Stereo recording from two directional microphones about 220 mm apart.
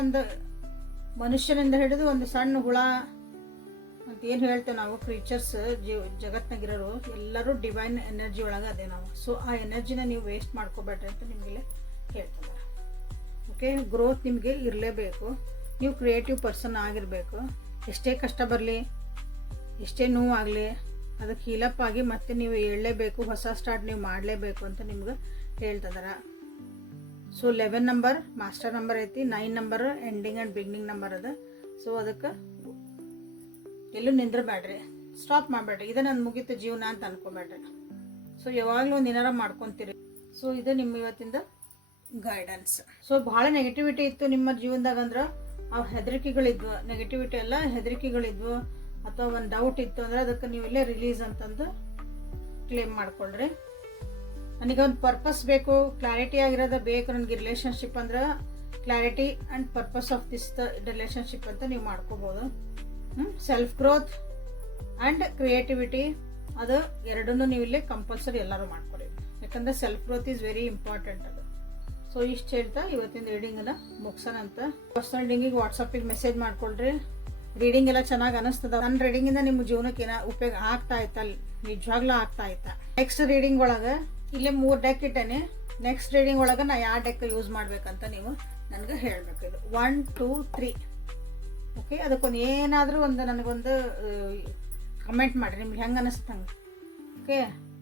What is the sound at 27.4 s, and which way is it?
A woman's voice, 50° right (ahead or behind).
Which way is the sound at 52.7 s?
50° right (ahead or behind).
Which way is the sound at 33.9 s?
50° right (ahead or behind).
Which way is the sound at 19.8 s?
50° right (ahead or behind).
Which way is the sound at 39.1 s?
50° right (ahead or behind).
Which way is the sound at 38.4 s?
50° right (ahead or behind).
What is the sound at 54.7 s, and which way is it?
Speech, 50° right (ahead or behind).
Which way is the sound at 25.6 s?
50° right (ahead or behind).